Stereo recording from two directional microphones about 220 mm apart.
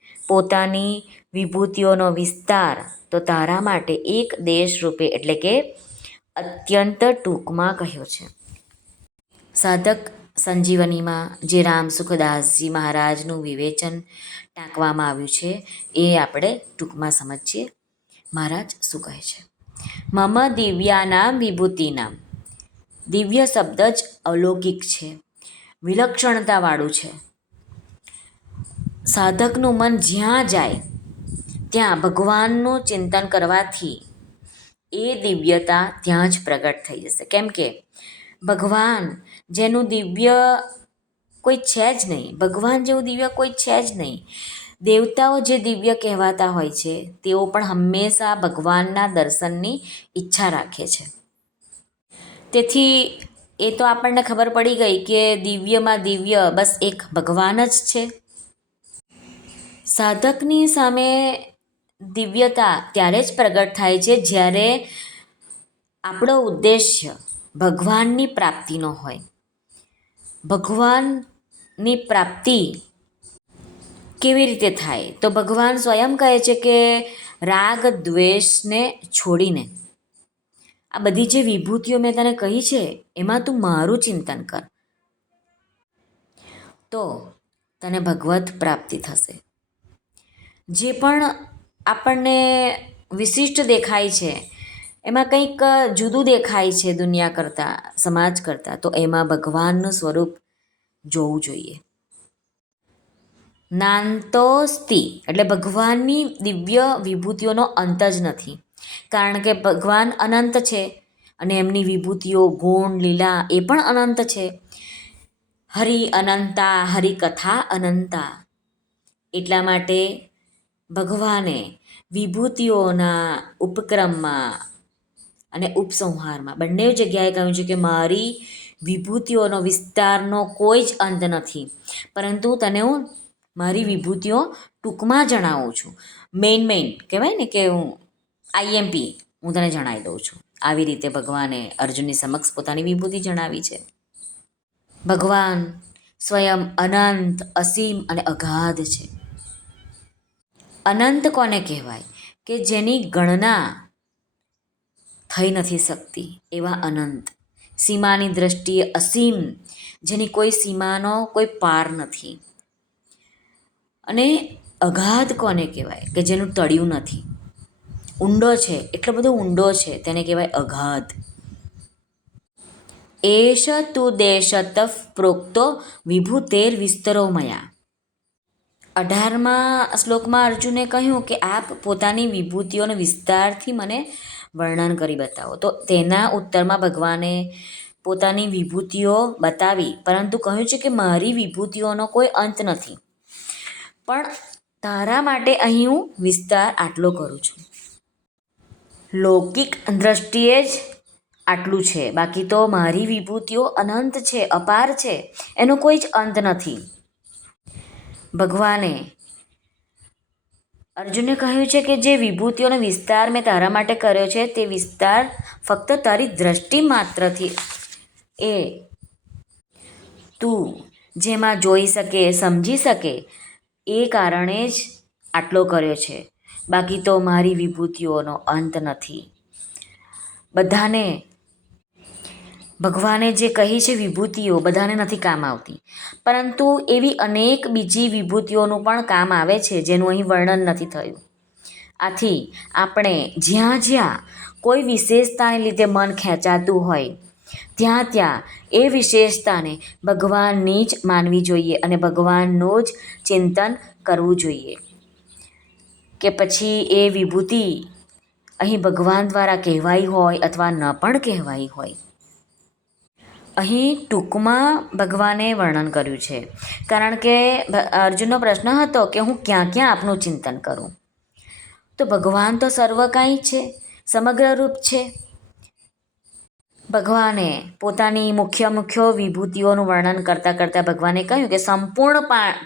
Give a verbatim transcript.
પોતાની વિભૂતિઓનો વિસ્તાર તો તારા માટે એક દેશ રૂપે એટલે કે અત્યંત ટૂંકમાં કહ્યો છે. સાધક સંજીવનીમાં જે રામ સુખદાસજી મહારાજનું વિવેચન ટાંકવામાં આવ્યું છે એ આપણે ટૂંકમાં સમજીએ. મહારાજ શું કહે છે? મમ દિવ્યાનામ વિભૂતિનામ. દિવ્ય શબ્દ જ અલૌકિક છે, વિલક્ષણતાવાળું છે. સાધકનું મન જ્યાં જાય ત્યાં ભગવાનનું ચિંતન કરવાથી એ દિવ્યતા ત્યાં જ પ્રગટ થઈ જશે. કેમ કે ભગવાન જેનું દિવ્ય કોઈ છે જ નહીં, ભગવાન જેવું દિવ્ય કોઈ છે જ નહીં. દેવતાઓ જે દિવ્ય કહેવાતા હોય છે તેઓ પણ હંમેશા ભગવાનના દર્શનની ઈચ્છા રાખે છે. તેથી એ તો આપણને ખબર પડી ગઈ કે દિવ્યમાં દિવ્ય બસ એક ભગવાન જ છે. સાધકની સામે દિવ્યતા ત્યારે જ પ્રગટ થાય છે જ્યારે આપણો ઉદ્દેશ્ય ભગવાનની પ્રાપ્તિનો હોય. ભગવાનની પ્રાપ્તિ કેવી રીતે થાય? તો ભગવાન સ્વયં કહે છે કે રાગ દ્વેષને છોડીને આ બધી જે વિભૂતિઓ મેં તને કહી છે એમાં તું મારું ચિંતન કર, તો તને ભગવત પ્રાપ્તિ થશે. જે પણ આપણને વિશિષ્ટ દેખાય છે એમાં કંઈક જુદું દેખાય છે દુનિયા કરતાં, સમાજ કરતાં, તો એમાં ભગવાનનું સ્વરૂપ જોવું જોઈએ. નાંતોસ્તિ એટલે ભગવાનની દિવ્ય વિભૂતિઓનો અંત જ નથી, કારણ કે ભગવાન અનંત છે અને એમની વિભૂતિઓ ગુણ લીલા એ પણ અનંત છે. હરિ અનંતા હરિકથા અનંતા. એટલા માટે ભગવાને વિભૂતિઓના ઉપક્રમમાં અને ઉપસંહારમાં બંને જગ્યાએ કહ્યું છે કે મારી વિભૂતિઓનો વિસ્તારનો કોઈ જ અંત નથી, પરંતુ તને હું મારી વિભૂતિઓ ટૂંકમાં જણાવું છું. મેઇન મેઇન કહેવાય ને કે હું આઈએમપી હું તને જણાવી દઉં છું. આવી રીતે ભગવાને અર્જુનની સમક્ષ પોતાની વિભૂતિ જણાવી છે. ભગવાન સ્વયં અનંત, અસીમ અને અગાધ છે. અનંત કોને કહેવાય? કે જેની ગણના થઈ નથી શકતી એવા અનંત. સીમાની દ્રષ્ટિએ અસીમ, જેની કોઈ સીમાનો કોઈ પાર નથી. અને અગાધ કોને કહેવાય? કે જેનું તળિયું નથી. ઊંડો છે, એટલો બધો ઊંડો છે, તેને કહેવાય અગાધ. એષ તુ દેશત પ્રોક્તો વિભૂતેર વિસ્તરો મયા. અઢારમાં શ્લોકમાં અર્જુને કહ્યું કે આપ પોતાની વિભૂતિઓનો વિસ્તારથી મને વર્ણન કરી બતાવો. તો તેના ઉત્તરમાં ભગવાને પોતાની વિભૂતિઓ બતાવી, પરંતુ કહ્યું છે કે મારી વિભૂતિઓનો કોઈ અંત નથી, પણ તારા માટે અહીં હું વિસ્તાર આટલો કરું છું. લૌકિક દ્રષ્ટિએ જ આટલું છે, બાકી તો મારી વિભૂતિઓ અનંત છે, અપાર છે, એનો કોઈ જ અંત નથી. ભગવાને અર્જુને કહ્યું છે કે જે વિભૂતિઓનો વિસ્તાર મેં તારા માટે કર્યો છે તે વિસ્તાર ફક્ત તારી દ્રષ્ટિ માત્રથી એ તું જેમાં જોઈ શકે, સમજી શકે એ કારણે જ આટલો કર્યો છે, બાકી તો મારી વિભૂતિઓનો અંત નથી. બધાને ભગવાને જે કહી છે વિભૂતિઓ બધાને નથી કામ આવતી, પરંતુ એવી અનેક બીજી વિભૂતિઓનું પણ કામ આવે છે જેનું અહીં વર્ણન નથી થયું. આથી આપણે જ્યાં જ્યાં કોઈ વિશેષતાને લીધે મન ખેંચાતું હોય ત્યાં ત્યાં એ વિશેષતાને ભગવાનની જ માનવી જોઈએ અને ભગવાનનું જ ચિંતન કરવું જોઈએ. કે પછી એ વિભૂતિ અહીં ભગવાન દ્વારા કહેવાઈ હોય અથવા ન પણ કહેવાઈ હોય. અહીં ટૂંકમાં ભગવાને વર્ણન કર્યું છે, કારણ કે અર્જુનનો પ્રશ્ન હતો કે હું ક્યાં ક્યાં આપનું ચિંતન કરું. તો ભગવાન તો સર્વ કાંઈ છે, સમગ્ર રૂપ છે. ભગવાને પોતાની મુખ્ય મુખ્ય વિભૂતિઓનું વર્ણન કરતાં કરતાં ભગવાને કહ્યું કે સંપૂર્ણ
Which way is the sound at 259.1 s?
15° left (ahead or behind).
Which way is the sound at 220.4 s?
15° left (ahead or behind).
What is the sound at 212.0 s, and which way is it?
A woman's voice, 5° left (ahead or behind).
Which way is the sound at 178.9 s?
25° left (ahead or behind).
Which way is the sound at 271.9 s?
15° left (ahead or behind).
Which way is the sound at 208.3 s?
10° left (ahead or behind).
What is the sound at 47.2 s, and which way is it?
A woman's voice, 20° left (ahead or behind).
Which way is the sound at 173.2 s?
20° left (ahead or behind).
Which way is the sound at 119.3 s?
25° left (ahead or behind).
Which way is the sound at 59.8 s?
20° left (ahead or behind).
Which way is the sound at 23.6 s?
20° left (ahead or behind).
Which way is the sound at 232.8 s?
10° left (ahead or behind).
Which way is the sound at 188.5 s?
20° left (ahead or behind).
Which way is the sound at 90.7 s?
15° left (ahead or behind).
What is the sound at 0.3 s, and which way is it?
A woman's voice, 10° left (ahead or behind).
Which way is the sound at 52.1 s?
25° left (ahead or behind).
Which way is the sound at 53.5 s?
20° left (ahead or behind).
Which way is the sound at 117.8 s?
20° left (ahead or behind).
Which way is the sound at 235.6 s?
15° left (ahead or behind).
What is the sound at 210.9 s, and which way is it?
A woman's voice, 10° left (ahead or behind).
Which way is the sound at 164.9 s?
25° left (ahead or behind).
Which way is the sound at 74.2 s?
20° left (ahead or behind).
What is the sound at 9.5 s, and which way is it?
A woman's voice, 20° left (ahead or behind).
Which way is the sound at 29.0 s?
20° left (ahead or behind).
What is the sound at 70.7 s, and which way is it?
A woman's voice, 20° left (ahead or behind).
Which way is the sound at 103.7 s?
15° left (ahead or behind).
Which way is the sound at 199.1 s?
15° left (ahead or behind).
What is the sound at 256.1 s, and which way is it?
A woman's voice, 15° left (ahead or behind).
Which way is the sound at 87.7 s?
20° left (ahead or behind).